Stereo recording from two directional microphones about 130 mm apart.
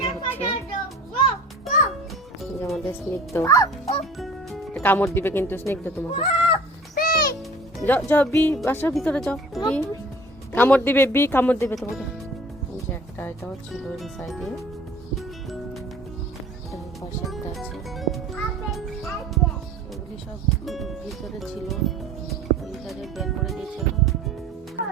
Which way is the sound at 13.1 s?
15° left (ahead or behind).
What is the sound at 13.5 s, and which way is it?
Speech, centre (ahead or behind).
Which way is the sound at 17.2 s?
Centre (ahead or behind).